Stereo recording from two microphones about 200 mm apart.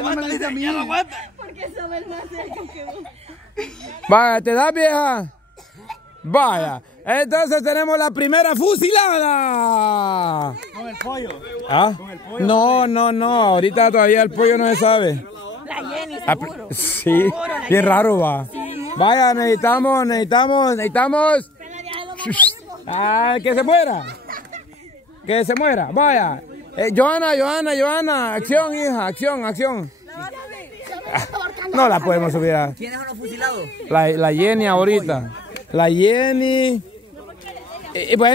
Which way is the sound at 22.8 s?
30° left (ahead or behind).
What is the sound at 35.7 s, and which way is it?
Speech, 25° left (ahead or behind).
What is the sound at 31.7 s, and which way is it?
Speech, 15° left (ahead or behind).